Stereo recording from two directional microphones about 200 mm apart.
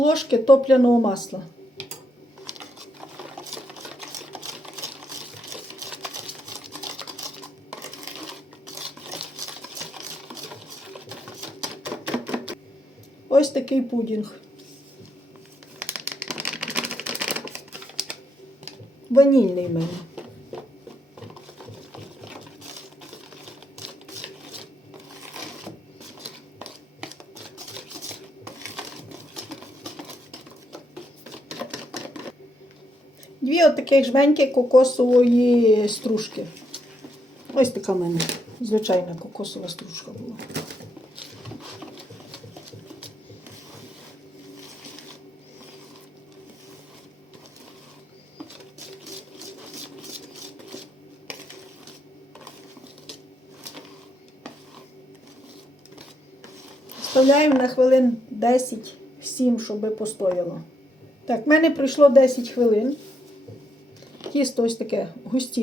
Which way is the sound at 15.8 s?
10° right (ahead or behind).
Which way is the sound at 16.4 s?
5° right (ahead or behind).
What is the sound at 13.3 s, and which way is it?
Speech, 20° left (ahead or behind).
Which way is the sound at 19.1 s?
15° left (ahead or behind).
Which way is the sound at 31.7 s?
5° right (ahead or behind).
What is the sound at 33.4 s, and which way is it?
Speech, 20° left (ahead or behind).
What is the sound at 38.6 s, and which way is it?
Speech, 15° left (ahead or behind).